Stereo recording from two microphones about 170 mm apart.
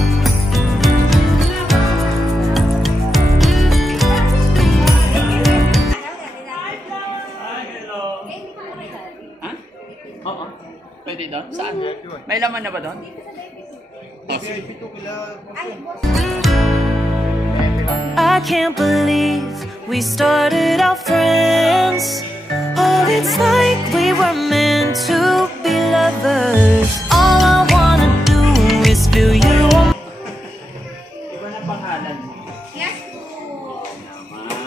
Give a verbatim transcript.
Ha? Oo. Pwede doon? Saan? May laman na ba doon? I can't believe we started out friends. Oh, it's like we were meant to be lovers. All I wanna do is feel you on. Iba na pangalan mo? Yes.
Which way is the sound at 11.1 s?
35° right (ahead or behind).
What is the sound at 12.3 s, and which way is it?
A man's voice, 20° right (ahead or behind).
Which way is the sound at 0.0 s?
Centre (ahead or behind).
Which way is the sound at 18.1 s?
Centre (ahead or behind).